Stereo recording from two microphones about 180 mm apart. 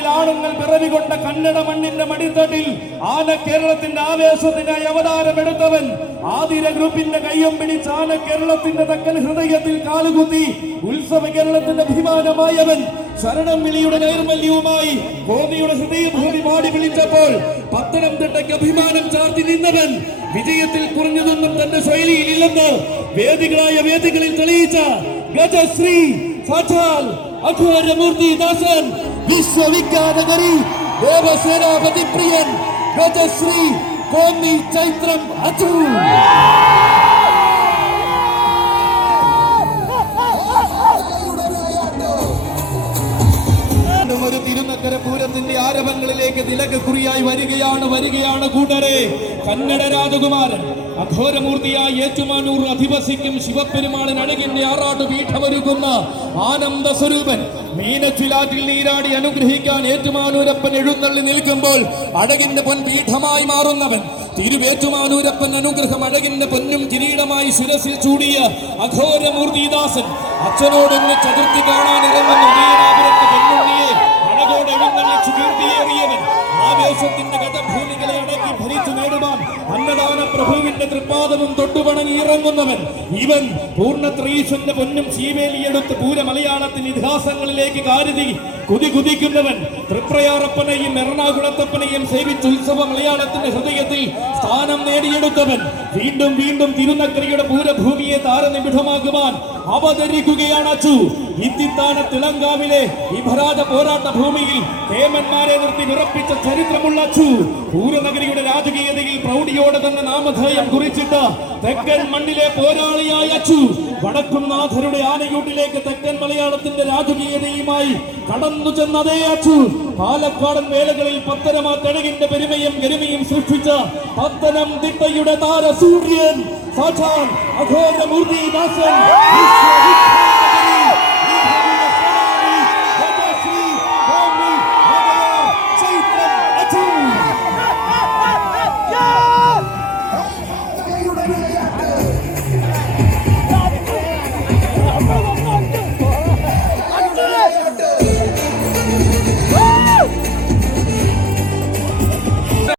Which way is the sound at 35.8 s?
10° right (ahead or behind).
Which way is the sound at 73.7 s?
35° right (ahead or behind).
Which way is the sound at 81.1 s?
35° right (ahead or behind).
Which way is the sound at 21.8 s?
55° right (ahead or behind).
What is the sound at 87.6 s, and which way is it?
A man's voice, 40° right (ahead or behind).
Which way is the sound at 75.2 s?
40° right (ahead or behind).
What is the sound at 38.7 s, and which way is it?
Crowd, 30° right (ahead or behind).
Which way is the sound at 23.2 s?
50° right (ahead or behind).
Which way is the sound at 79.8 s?
40° right (ahead or behind).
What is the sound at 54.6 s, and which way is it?
A man's voice, 30° right (ahead or behind).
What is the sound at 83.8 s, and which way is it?
A man's voice, 35° right (ahead or behind).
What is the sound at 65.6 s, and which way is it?
A man's voice, 30° right (ahead or behind).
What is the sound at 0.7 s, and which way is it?
A man's voice, 10° right (ahead or behind).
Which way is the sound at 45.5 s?
20° right (ahead or behind).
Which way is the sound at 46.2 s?
20° right (ahead or behind).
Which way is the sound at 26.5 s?
35° right (ahead or behind).